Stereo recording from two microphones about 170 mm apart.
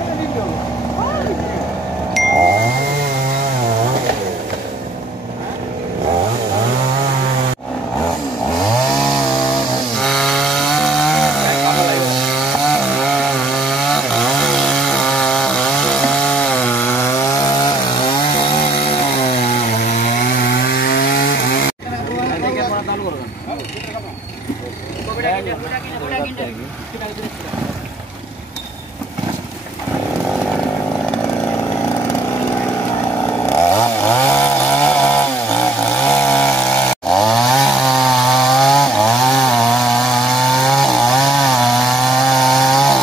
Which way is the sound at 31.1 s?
10° left (ahead or behind).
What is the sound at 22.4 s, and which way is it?
Vehicle, 60° left (ahead or behind).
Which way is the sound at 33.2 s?
15° left (ahead or behind).